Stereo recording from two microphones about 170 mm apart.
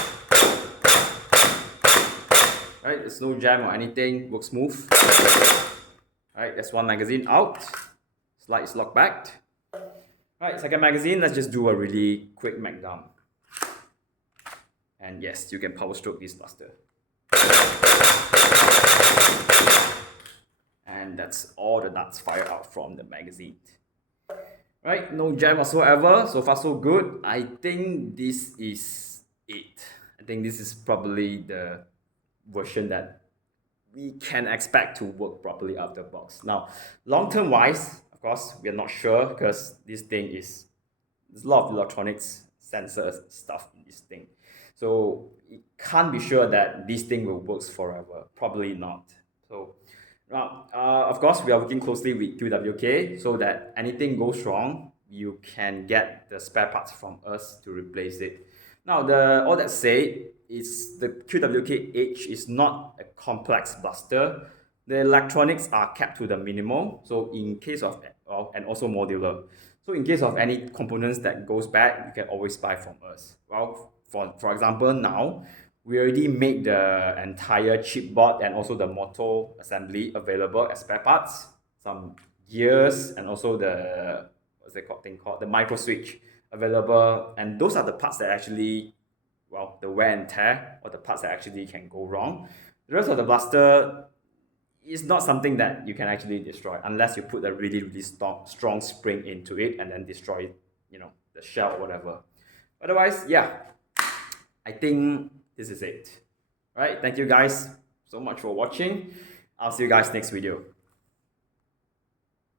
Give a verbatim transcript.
Right, there's no jam or anything, works smooth. Alright, that's one magazine out. Slide is locked back. Alright, second magazine, let's just do a really quick mag dump. And yes, you can power stroke this blaster. And that's all the nuts fired out from the magazine. Right, no jam whatsoever. So far so good. I think this is it. I think this is probably the version that we can expect to work properly out of the box. Now, long-term wise, of course, we are not sure because this thing is, there's a lot of electronics, sensors, stuff in this thing. So it can't be sure that this thing will work forever. Probably not. So now, uh, of course, we are working closely with Q W K so that anything goes wrong, you can get the spare parts from us to replace it. Now, the all that said, is the Q W K H is not a complex blaster. The electronics are kept to the minimum. So in case of, and also modular. So in case of any components that goes bad, you can always buy from us. Well, for, for example, now, we already made the entire chipboard and also the motor assembly available as spare parts. Some gears and also the, what's that called, thing called, the micro switch available. And those are the parts that actually, well, the wear and tear, or the parts that actually can go wrong. The rest of the blaster is not something that you can actually destroy unless you put a really, really strong, strong spring into it and then destroy, you know, the shell or whatever. Otherwise, yeah, I think this is it. Alright, thank you guys so much for watching. I'll see you guys next video.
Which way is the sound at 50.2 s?
55° right (ahead or behind).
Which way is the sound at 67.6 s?
55° right (ahead or behind).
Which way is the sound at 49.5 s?
40° right (ahead or behind).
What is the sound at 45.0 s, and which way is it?
Speech, 50° right (ahead or behind).